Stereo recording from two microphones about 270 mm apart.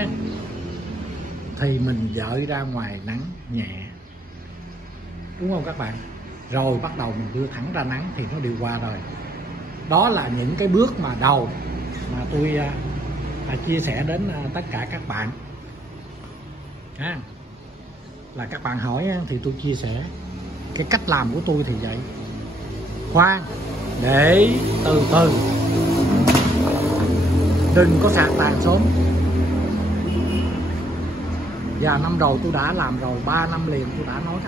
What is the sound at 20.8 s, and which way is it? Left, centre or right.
Speech, centre.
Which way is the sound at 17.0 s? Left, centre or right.
Centre.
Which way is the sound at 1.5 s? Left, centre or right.
Centre.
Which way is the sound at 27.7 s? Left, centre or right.
Centre.